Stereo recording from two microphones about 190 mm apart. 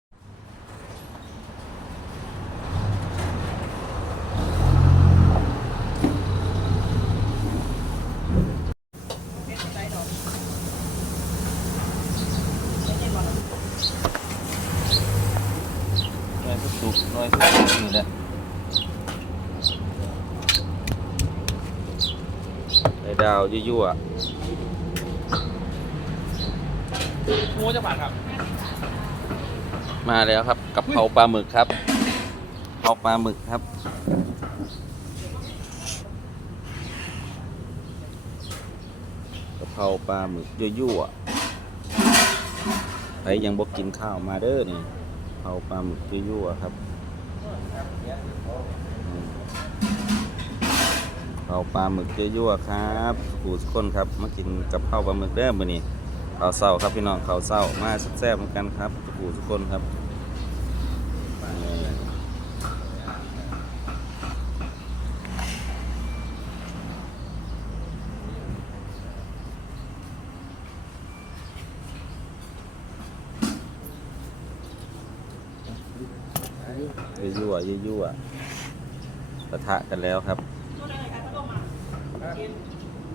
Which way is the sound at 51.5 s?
20° right (ahead or behind).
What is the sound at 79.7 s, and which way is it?
Speech, 15° right (ahead or behind).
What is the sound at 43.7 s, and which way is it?
Speech, 20° right (ahead or behind).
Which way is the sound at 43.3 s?
Centre (ahead or behind).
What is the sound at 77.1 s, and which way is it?
Speech, 15° right (ahead or behind).